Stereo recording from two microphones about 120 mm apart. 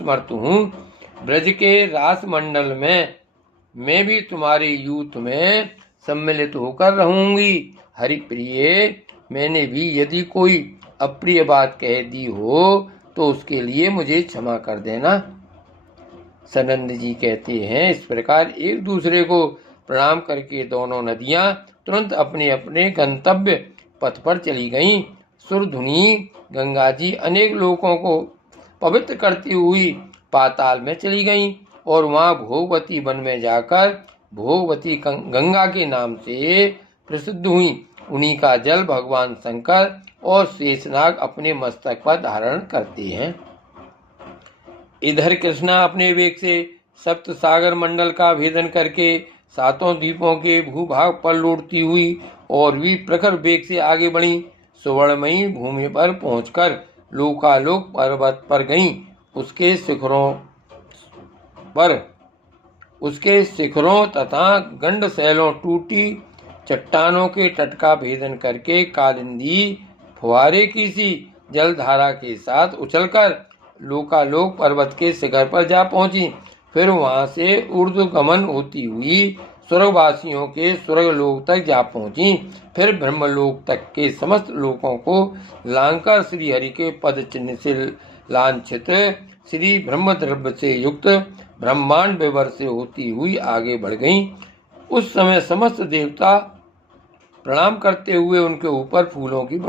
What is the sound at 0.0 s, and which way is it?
A man's voice, 50° right (ahead or behind).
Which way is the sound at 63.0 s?
40° right (ahead or behind).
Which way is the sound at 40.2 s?
35° right (ahead or behind).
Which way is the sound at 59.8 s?
40° right (ahead or behind).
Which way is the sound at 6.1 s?
25° right (ahead or behind).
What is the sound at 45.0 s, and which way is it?
A man's voice, 45° right (ahead or behind).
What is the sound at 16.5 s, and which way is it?
Speech, 35° right (ahead or behind).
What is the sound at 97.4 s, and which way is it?
Speech, 45° right (ahead or behind).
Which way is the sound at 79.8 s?
40° right (ahead or behind).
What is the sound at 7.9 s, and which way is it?
Speech, 35° right (ahead or behind).